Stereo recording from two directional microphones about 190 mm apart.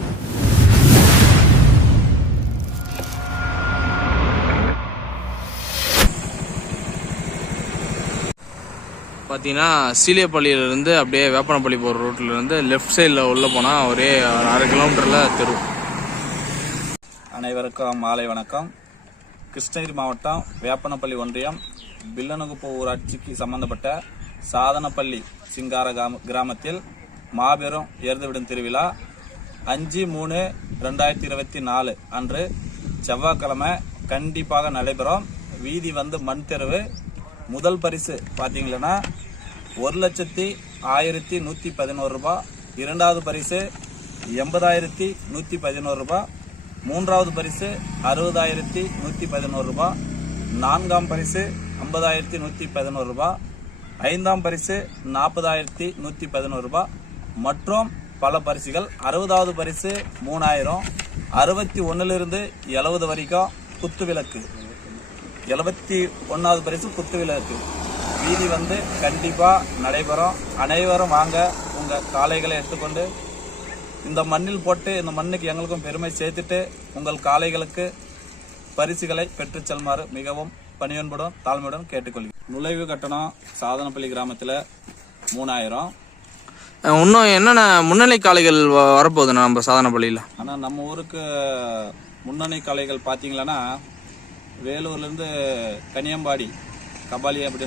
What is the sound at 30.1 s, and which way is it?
A man's voice, 20° right (ahead or behind).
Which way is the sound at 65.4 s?
10° right (ahead or behind).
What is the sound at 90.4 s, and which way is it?
Speech, 25° right (ahead or behind).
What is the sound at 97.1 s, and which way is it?
Speech, 15° right (ahead or behind).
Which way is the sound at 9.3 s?
5° right (ahead or behind).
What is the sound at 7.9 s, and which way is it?
Vehicle, 70° left (ahead or behind).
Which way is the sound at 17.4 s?
20° right (ahead or behind).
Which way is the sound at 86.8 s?
Centre (ahead or behind).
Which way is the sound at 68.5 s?
15° right (ahead or behind).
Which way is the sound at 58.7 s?
15° right (ahead or behind).